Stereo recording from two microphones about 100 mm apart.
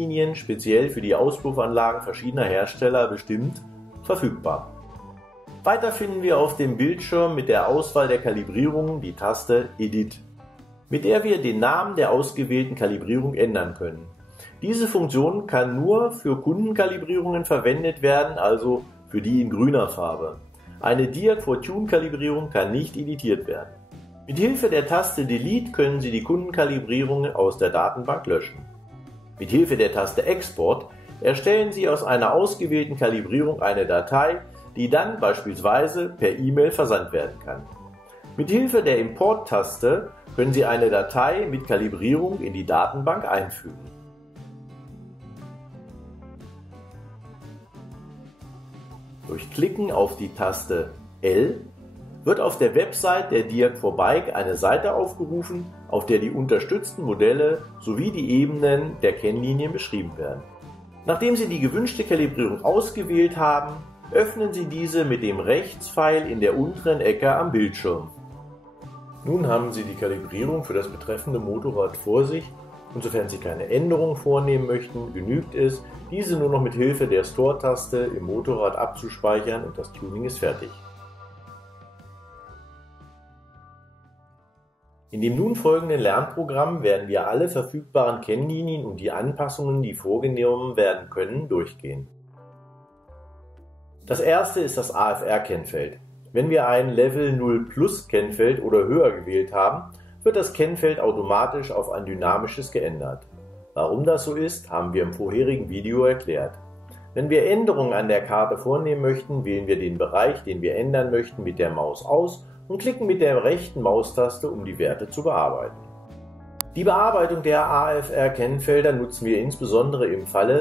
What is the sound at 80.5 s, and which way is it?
Music, centre (ahead or behind).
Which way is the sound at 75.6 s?
20° left (ahead or behind).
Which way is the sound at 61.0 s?
15° left (ahead or behind).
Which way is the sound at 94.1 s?
15° left (ahead or behind).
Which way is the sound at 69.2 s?
15° left (ahead or behind).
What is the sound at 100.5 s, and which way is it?
Speech, 20° left (ahead or behind).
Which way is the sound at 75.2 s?
30° left (ahead or behind).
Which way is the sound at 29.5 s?
15° left (ahead or behind).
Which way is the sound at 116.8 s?
15° left (ahead or behind).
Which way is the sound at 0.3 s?
15° left (ahead or behind).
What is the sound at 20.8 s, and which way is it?
Speech, 15° left (ahead or behind).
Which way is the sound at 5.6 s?
15° left (ahead or behind).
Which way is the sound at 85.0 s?
20° left (ahead or behind).